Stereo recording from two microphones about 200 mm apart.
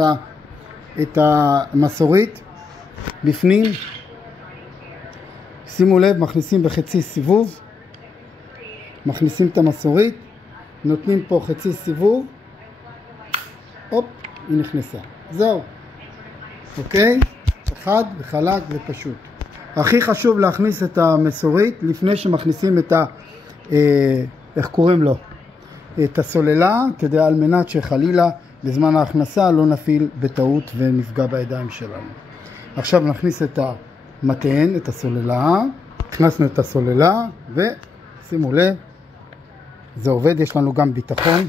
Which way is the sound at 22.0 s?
25° right (ahead or behind).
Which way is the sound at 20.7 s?
10° right (ahead or behind).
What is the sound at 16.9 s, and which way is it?
Speech, 15° right (ahead or behind).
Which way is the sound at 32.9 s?
5° right (ahead or behind).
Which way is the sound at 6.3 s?
25° left (ahead or behind).